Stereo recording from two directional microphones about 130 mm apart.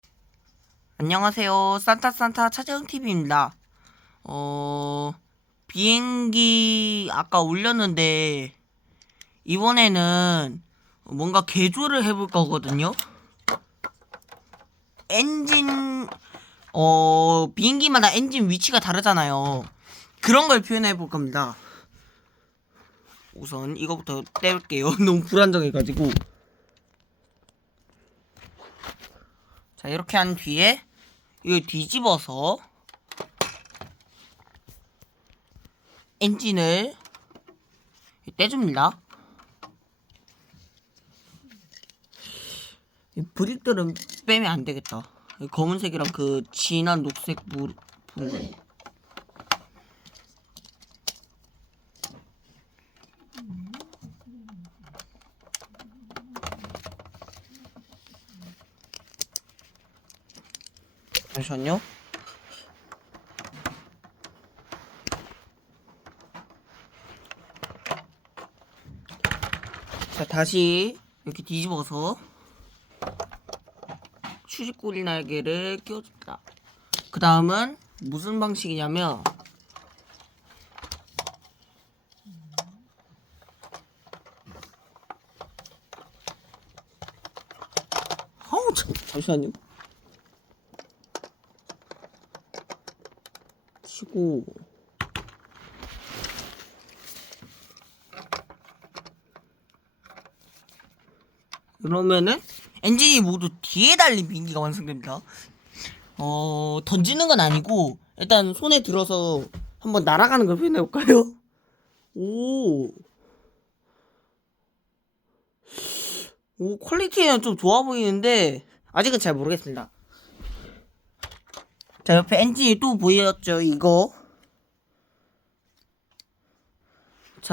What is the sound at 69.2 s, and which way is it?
Typing, 10° right (ahead or behind).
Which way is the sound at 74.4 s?
5° right (ahead or behind).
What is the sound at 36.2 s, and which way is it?
Speech, 5° right (ahead or behind).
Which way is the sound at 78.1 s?
25° right (ahead or behind).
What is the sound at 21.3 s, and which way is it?
Speech, 20° right (ahead or behind).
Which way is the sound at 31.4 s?
15° left (ahead or behind).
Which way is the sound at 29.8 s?
5° right (ahead or behind).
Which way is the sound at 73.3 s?
30° right (ahead or behind).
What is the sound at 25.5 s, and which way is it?
Speech, 10° right (ahead or behind).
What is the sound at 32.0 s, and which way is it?
Speech, centre (ahead or behind).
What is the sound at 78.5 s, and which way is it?
Speech, centre (ahead or behind).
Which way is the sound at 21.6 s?
5° right (ahead or behind).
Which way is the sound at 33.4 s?
85° right.